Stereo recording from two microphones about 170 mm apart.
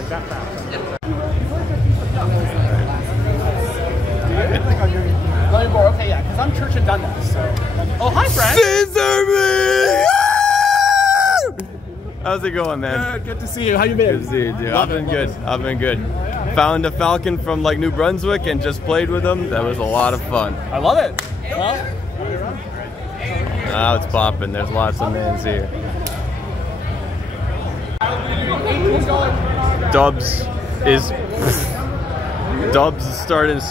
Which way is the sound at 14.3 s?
15° left (ahead or behind).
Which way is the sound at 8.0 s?
Centre (ahead or behind).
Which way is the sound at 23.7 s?
10° left (ahead or behind).